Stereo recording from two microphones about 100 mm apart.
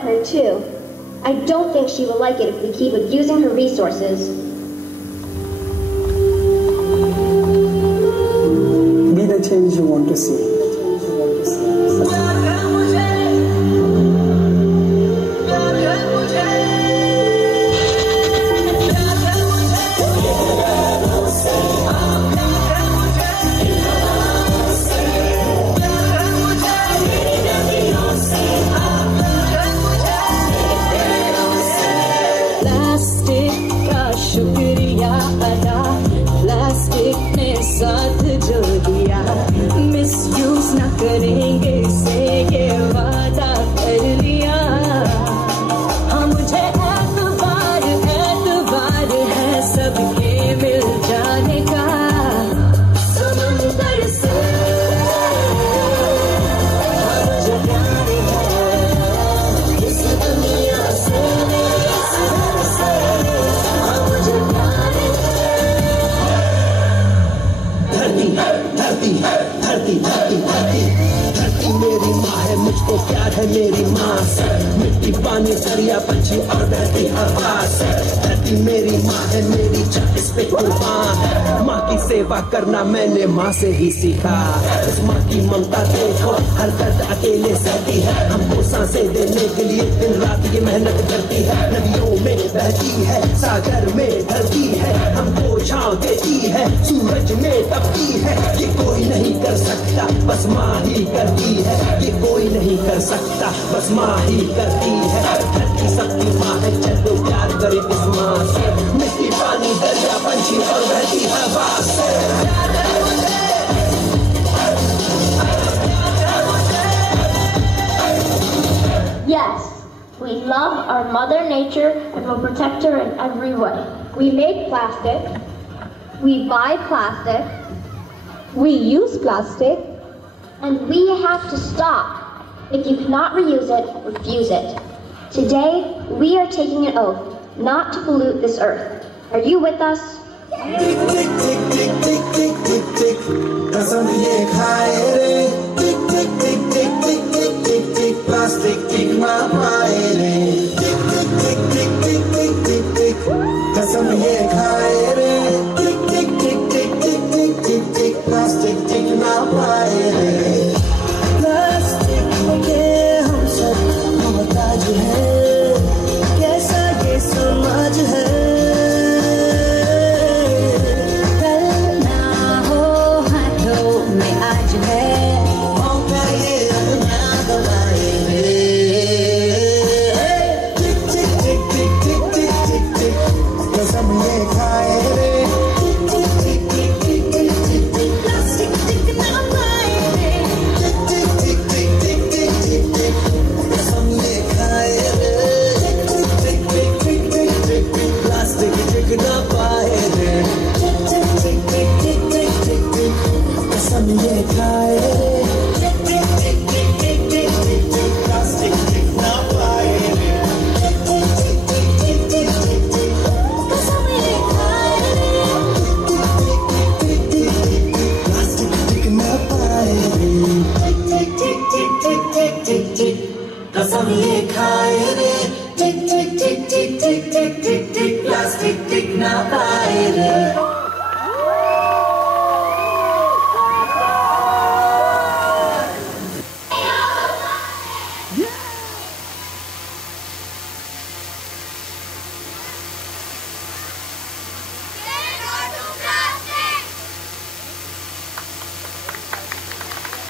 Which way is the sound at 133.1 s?
5° right (ahead or behind).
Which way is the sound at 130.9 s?
5° right (ahead or behind).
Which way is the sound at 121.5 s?
Centre (ahead or behind).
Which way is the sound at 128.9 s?
5° right (ahead or behind).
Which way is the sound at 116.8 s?
70° left (ahead or behind).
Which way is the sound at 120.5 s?
5° left (ahead or behind).